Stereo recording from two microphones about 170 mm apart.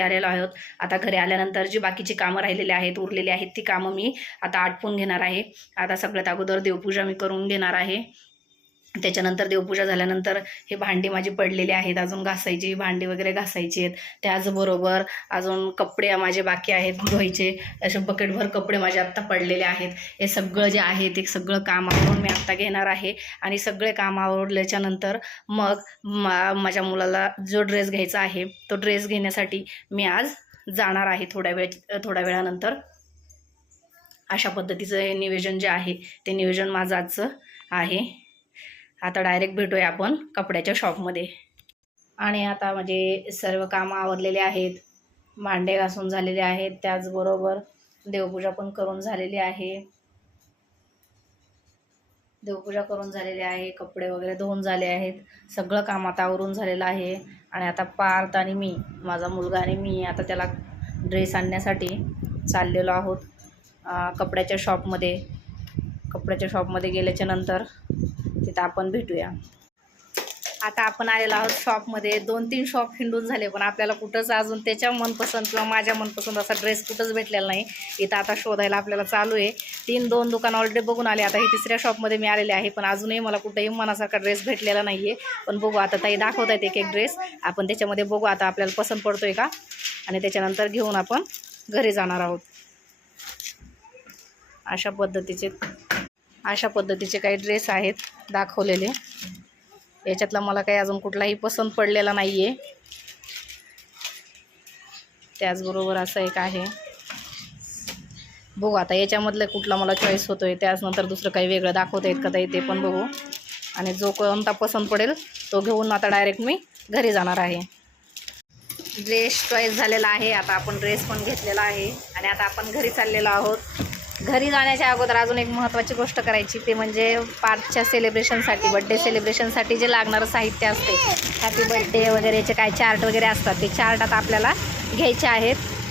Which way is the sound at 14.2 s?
25° right (ahead or behind).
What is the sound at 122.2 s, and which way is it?
Speech, 10° left (ahead or behind).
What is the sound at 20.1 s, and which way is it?
Speech, 20° right (ahead or behind).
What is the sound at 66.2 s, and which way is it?
Speech, 5° left (ahead or behind).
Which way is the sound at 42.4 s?
Centre (ahead or behind).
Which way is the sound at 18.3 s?
30° left (ahead or behind).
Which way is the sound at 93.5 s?
45° left (ahead or behind).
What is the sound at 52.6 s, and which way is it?
A woman's voice, centre (ahead or behind).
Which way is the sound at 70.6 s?
5° right (ahead or behind).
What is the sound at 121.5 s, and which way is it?
Speech, 20° right (ahead or behind).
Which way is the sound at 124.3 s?
5° left (ahead or behind).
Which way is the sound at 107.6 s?
25° right (ahead or behind).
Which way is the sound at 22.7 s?
Centre (ahead or behind).